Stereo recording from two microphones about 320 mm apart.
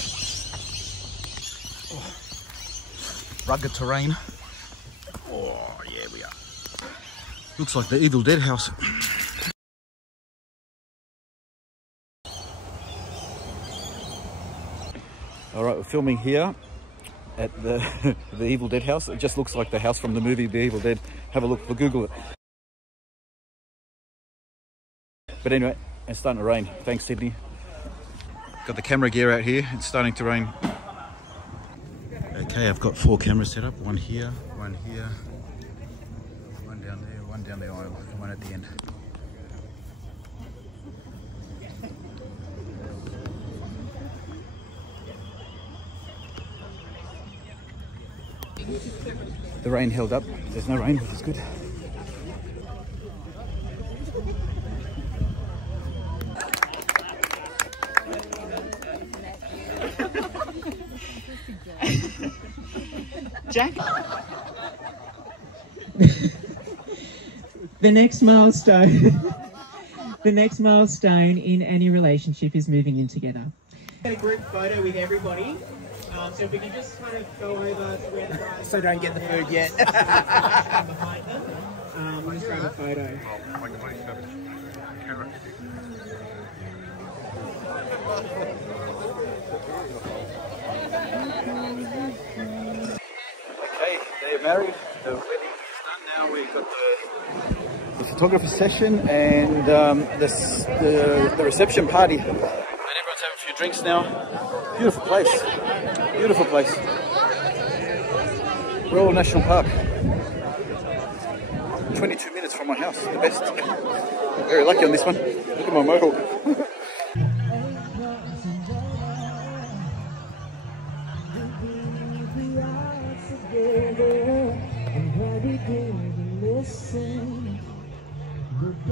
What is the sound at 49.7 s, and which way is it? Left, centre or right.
Speech, centre.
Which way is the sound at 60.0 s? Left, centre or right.
Centre.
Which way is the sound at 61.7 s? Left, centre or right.
Left.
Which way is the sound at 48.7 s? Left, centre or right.
Left.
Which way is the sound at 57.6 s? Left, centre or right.
Centre.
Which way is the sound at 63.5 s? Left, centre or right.
Left.